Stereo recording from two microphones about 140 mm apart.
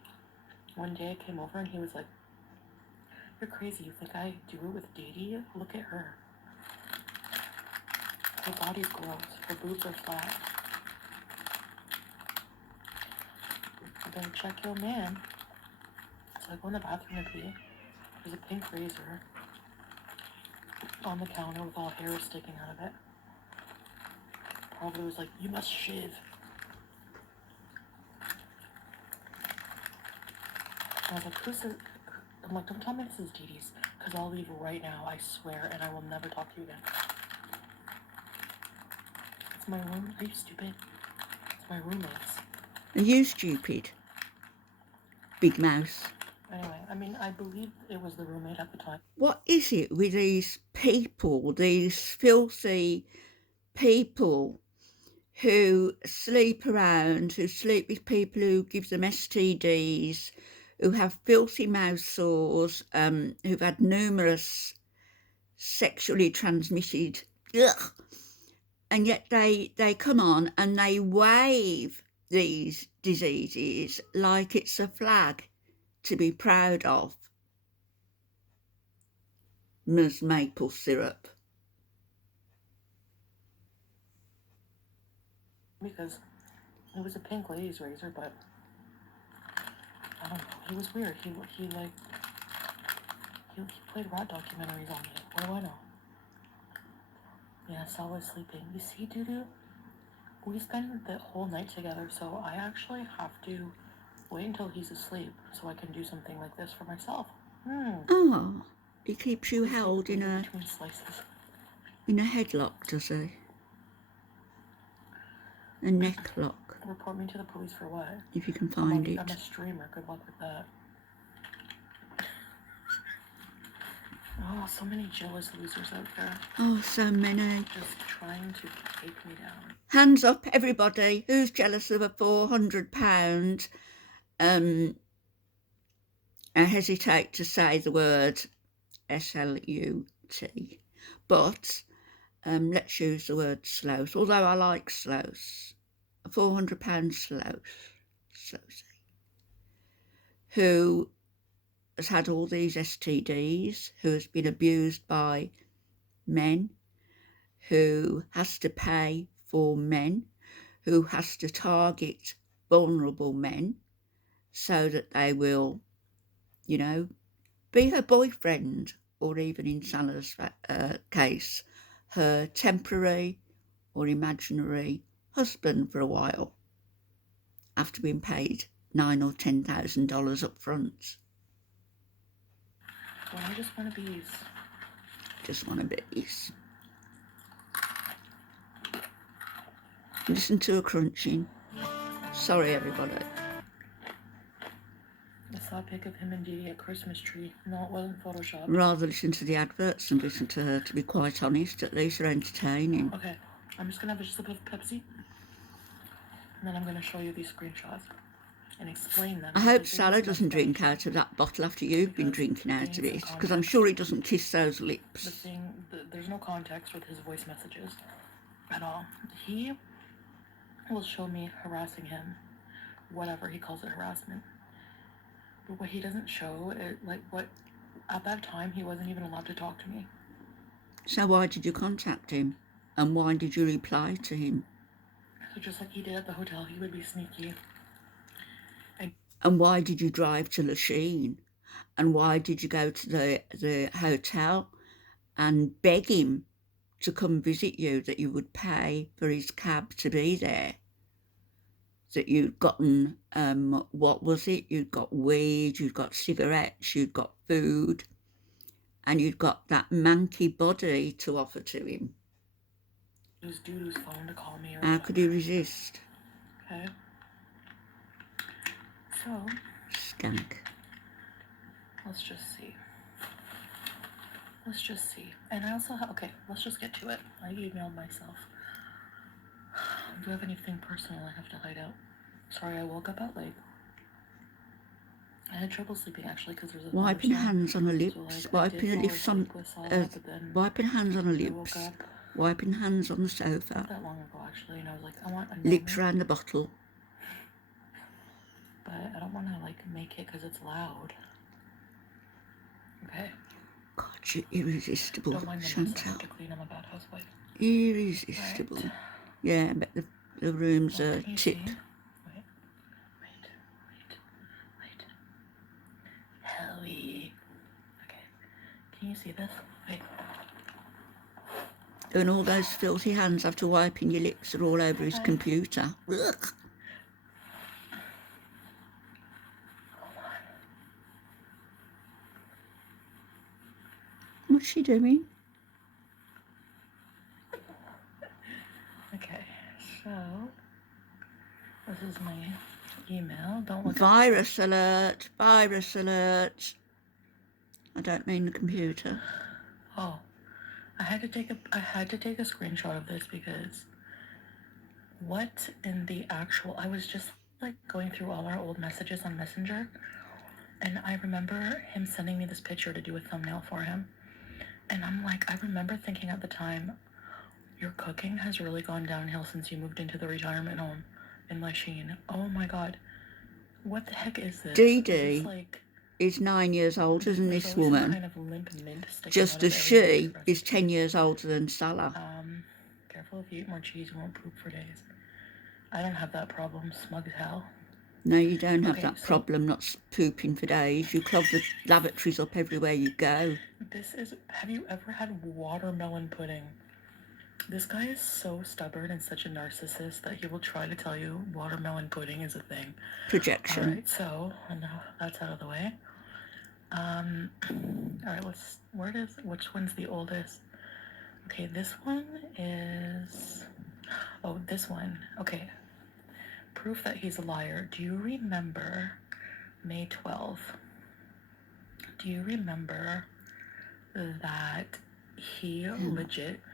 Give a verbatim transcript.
One day I came over and he was like, "You're crazy. You think I do it with Didi? Look at her. Her body's gross. Her boobs are flat. You better check your man." So I go in the bathroom to pee. There's a pink razor on the counter with all hair sticking out of it. Probably was like, "You must shave." I was like, "Who's this?" I'm like, "Don't tell me this is Didi's, because I'll leave right now, I swear, and I will never talk to you again." It's my room. Are you stupid? It's my roommates. Are you stupid? Big mouse. Anyway, I mean, I believe it was the roommate at the time. What is it with these people, these filthy people who sleep around, who sleep with people who give them S T Ds, who have filthy mouth sores, um, who've had numerous sexually transmitted, ugh, and yet they, they come on and they wave these diseases like it's a flag to be proud of. Ms maple syrup. Because it was a pink lady's razor, but I don't know. He was weird. He he like he, he played rat documentaries on me. What do I know? Yeah, Sal was sleeping. You see, Dudu, we spend the whole night together, so I actually have to wait until he's asleep so I can do something like this for myself. Hmm. Oh, he keeps you held in a in a headlock, does he? A neck lock. Report me to the police for what? If you can find I'm a, it. I'm a streamer. Good luck with that. Oh, so many jealous losers out there. Oh, so many. Just trying to take me down. Hands up, everybody. Who's jealous of a four hundred pound? Um, I hesitate to say the word S L U T, but um, let's use the word sloth, although I like sloths. A four hundred pound sloth, sloth, who has had all these S T Ds, who has been abused by men, who has to pay for men, who has to target vulnerable men so that they will, you know, be her boyfriend, or even in Salah's uh, case, her temporary or imaginary husband for a while, after being paid nine or ten thousand dollars up front. Well, I just want to be. Just want to be. Listen to a crunching. Sorry, everybody. I saw a pic of him and Didi at Christmas tree. No, it wasn't Photoshopped. Rather listen to the adverts than listen to her, to be quite honest. At least they're entertaining. Okay, I'm just going to have a sip of Pepsi. And then I'm going to show you these screenshots and explain them. I hope Salah doesn't drink out of that bottle after you've been drinking out of it, because I'm sure he doesn't kiss those lips. The thing, the, there's no context with his voice messages at all. He will show me harassing him, whatever he calls it, harassment. But what he doesn't show, it, like, what, at that time, he wasn't even allowed to talk to me. So why did you contact him? And why did you reply to him? So just like he did at the hotel, he would be sneaky. And, and why did you drive to Lachine? And why did you go to the, the hotel and beg him to come visit you, that you would pay for his cab to be there? That you'd gotten, um, what was it? You'd got weed, you'd got cigarettes, you'd got food, and you'd got that manky body to offer to him. It was Dudu's phone to call me. Or How could he resist? Okay. So. Skank. Let's just see. Let's just see. And I also have, okay, let's just get to it. I emailed myself. Do you have anything personal I have to hide out? Sorry, I woke up out late. I had trouble sleeping actually because there's a wiping hands on her lips, so, like, wiping her lips on, uh, wiping hands on her lips, wiping hands on the sofa. Not that long ago actually, and I was like, I want a lips round the bottle. But I don't want to like make it because it's loud. Okay. God, you're irresistible, Chantal. To clean. I'm a bad housewife. Irresistible. Right. Yeah, but the, the room's a well, tip. Wait, wait, wait, wait. Howie. Okay. Can you see this? Wait. And all those filthy hands after wiping your lips are all over his computer. Ugh. What's she doing? Okay, so this is my email. Don't look Virus at alert, virus alert. I don't mean the computer. Oh, I had to take a I had to take a screenshot of this because what in the actual I was just like going through all our old messages on Messenger, and I remember him sending me this picture to do a thumbnail for him. And I'm like, I remember thinking at the time, your cooking has really gone downhill since you moved into the retirement home in Lachine. Oh my God. What the heck is this? Dee Dee like, is nine years older than this woman. Kind of limp mint just as she is ten years older than Salah. Um, careful if you eat more cheese, you won't poop for days. I don't have that problem, smug as hell. No, you don't have okay, that so problem, not pooping for days. You clog the lavatories up everywhere you go. This is, have you ever had watermelon pudding? This guy is so stubborn and such a narcissist that he will try to tell you watermelon pudding is a thing. Projection. All right, so now that's out of the way. Um, all right, let's, where it is, which one's the oldest? Okay, this one is, oh, this one, okay. Proof that he's a liar. Do you remember May twelfth? Do you remember that he mm. legit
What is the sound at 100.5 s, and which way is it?
Speech, 50° left (ahead or behind).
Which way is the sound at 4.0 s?
55° left (ahead or behind).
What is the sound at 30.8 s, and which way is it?
Speech, 50° left (ahead or behind).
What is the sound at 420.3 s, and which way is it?
Speech, 50° left (ahead or behind).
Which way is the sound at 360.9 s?
55° left (ahead or behind).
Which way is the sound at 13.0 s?
50° left (ahead or behind).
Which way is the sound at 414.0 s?
55° left (ahead or behind).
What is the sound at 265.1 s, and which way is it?
Speech, 90° right.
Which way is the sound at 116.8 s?
55° left (ahead or behind).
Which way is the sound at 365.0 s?
55° left (ahead or behind).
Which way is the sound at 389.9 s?
90° right.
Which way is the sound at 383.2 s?
50° left (ahead or behind).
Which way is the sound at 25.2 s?
50° left (ahead or behind).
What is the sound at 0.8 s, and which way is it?
Speech, 50° left (ahead or behind).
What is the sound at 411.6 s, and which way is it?
Speech, 55° left (ahead or behind).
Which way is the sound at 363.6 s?
50° left (ahead or behind).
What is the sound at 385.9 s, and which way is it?
Speech, 55° left (ahead or behind).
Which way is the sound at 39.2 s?
55° left (ahead or behind).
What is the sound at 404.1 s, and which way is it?
Speech, 55° left (ahead or behind).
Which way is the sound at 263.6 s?
55° left (ahead or behind).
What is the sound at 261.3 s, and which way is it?
Speech, 90° right.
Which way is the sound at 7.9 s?
50° left (ahead or behind).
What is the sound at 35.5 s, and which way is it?
Speech, 55° left (ahead or behind).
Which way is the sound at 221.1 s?
55° left (ahead or behind).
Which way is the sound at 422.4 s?
60° left (ahead or behind).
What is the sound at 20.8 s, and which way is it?
Speech, 50° left (ahead or behind).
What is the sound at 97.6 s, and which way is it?
Speech, 50° left (ahead or behind).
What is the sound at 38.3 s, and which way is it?
Vehicle, 50° left (ahead or behind).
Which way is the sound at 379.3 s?
90° right.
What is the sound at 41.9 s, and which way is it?
Speech, 50° left (ahead or behind).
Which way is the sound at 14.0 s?
50° left (ahead or behind).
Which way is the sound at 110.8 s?
50° left (ahead or behind).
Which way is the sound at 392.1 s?
90° right.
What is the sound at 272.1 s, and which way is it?
Speech, 50° left (ahead or behind).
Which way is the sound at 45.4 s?
90° right.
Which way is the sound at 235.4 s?
50° left (ahead or behind).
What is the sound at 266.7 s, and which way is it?
Speech, 60° left (ahead or behind).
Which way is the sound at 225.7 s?
50° left (ahead or behind).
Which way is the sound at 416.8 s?
55° left (ahead or behind).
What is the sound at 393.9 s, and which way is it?
Speech, 50° left (ahead or behind).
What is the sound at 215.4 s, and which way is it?
Speech, 55° left (ahead or behind).